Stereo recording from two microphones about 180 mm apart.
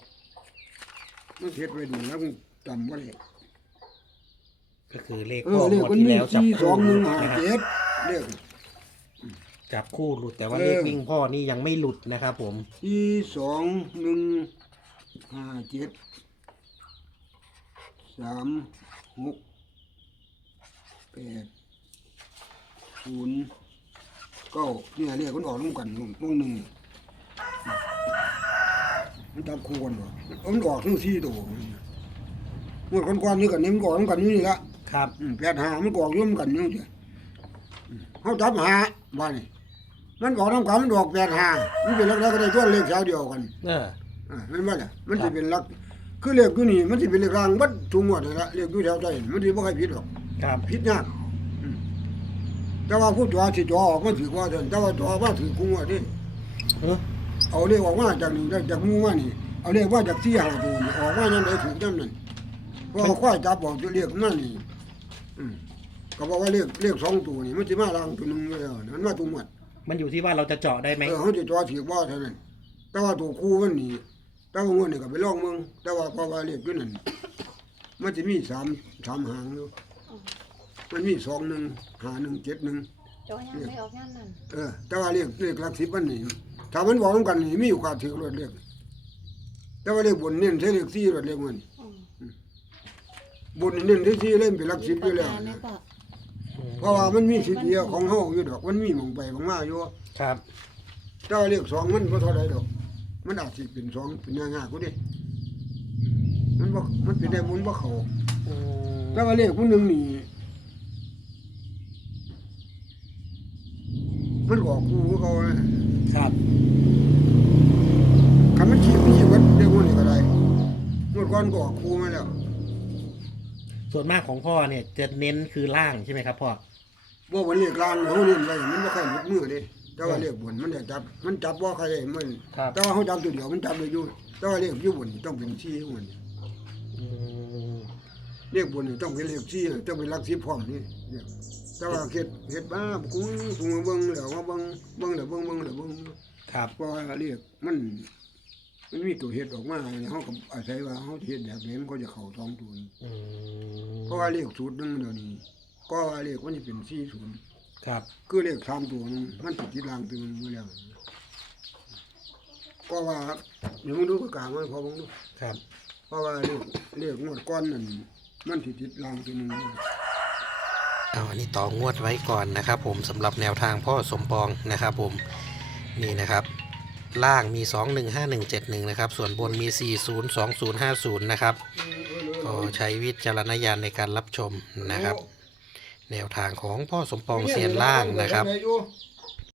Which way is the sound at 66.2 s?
Centre (ahead or behind).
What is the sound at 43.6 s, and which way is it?
Speech, 25° left (ahead or behind).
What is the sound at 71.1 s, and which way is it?
A man's voice, 5° left (ahead or behind).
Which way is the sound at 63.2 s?
Centre (ahead or behind).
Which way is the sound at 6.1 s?
35° left (ahead or behind).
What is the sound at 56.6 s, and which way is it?
Mouse, 40° left (ahead or behind).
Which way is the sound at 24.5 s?
Centre (ahead or behind).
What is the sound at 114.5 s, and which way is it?
Speech, centre (ahead or behind).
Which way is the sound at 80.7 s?
Centre (ahead or behind).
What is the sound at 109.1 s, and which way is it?
Speech, 5° left (ahead or behind).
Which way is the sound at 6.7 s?
5° left (ahead or behind).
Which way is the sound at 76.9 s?
40° right (ahead or behind).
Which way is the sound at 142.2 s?
5° right (ahead or behind).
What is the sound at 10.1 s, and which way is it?
Speech, 35° left (ahead or behind).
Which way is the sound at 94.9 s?
Centre (ahead or behind).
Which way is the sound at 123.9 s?
45° left (ahead or behind).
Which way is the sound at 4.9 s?
40° left (ahead or behind).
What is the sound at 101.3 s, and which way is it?
Speech, 5° right (ahead or behind).